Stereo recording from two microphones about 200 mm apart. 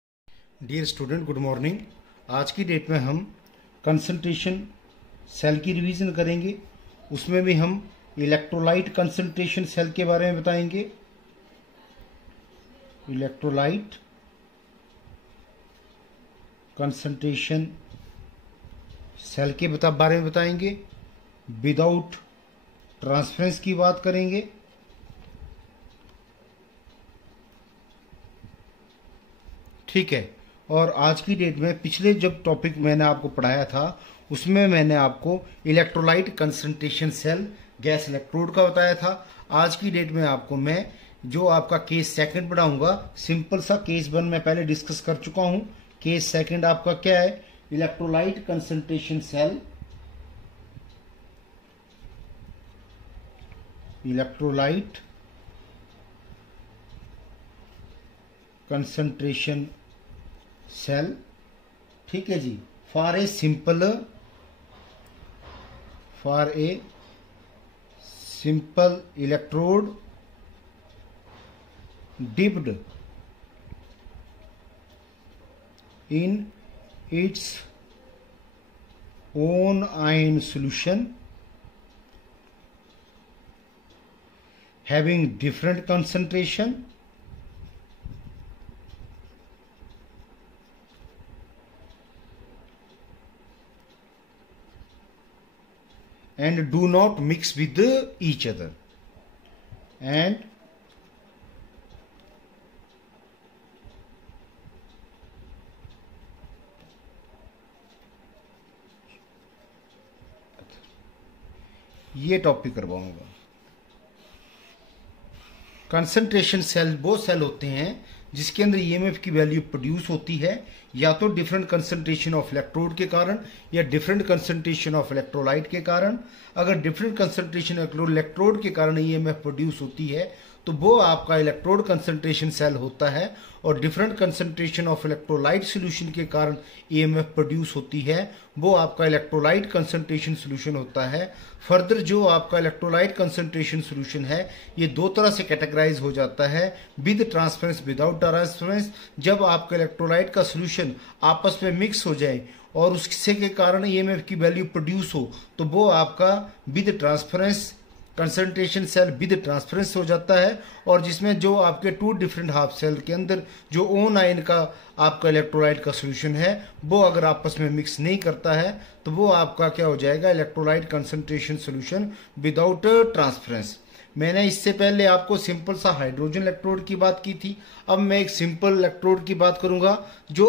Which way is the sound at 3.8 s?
35° left (ahead or behind).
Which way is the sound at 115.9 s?
55° left (ahead or behind).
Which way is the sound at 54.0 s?
40° left (ahead or behind).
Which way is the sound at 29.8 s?
55° left (ahead or behind).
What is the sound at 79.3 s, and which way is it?
Speech, 45° left (ahead or behind).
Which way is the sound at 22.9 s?
40° left (ahead or behind).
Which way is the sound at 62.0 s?
40° left (ahead or behind).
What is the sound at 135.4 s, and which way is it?
A man's voice, 65° left (ahead or behind).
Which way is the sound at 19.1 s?
40° left (ahead or behind).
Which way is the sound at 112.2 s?
50° left (ahead or behind).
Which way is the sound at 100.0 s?
45° left (ahead or behind).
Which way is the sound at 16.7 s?
35° left (ahead or behind).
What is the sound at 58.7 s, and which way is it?
Speech, 45° left (ahead or behind).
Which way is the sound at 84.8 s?
50° left (ahead or behind).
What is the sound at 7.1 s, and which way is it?
Speech, 50° left (ahead or behind).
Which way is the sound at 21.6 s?
40° left (ahead or behind).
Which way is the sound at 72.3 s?
45° left (ahead or behind).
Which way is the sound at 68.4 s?
45° left (ahead or behind).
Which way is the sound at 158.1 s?
65° left (ahead or behind).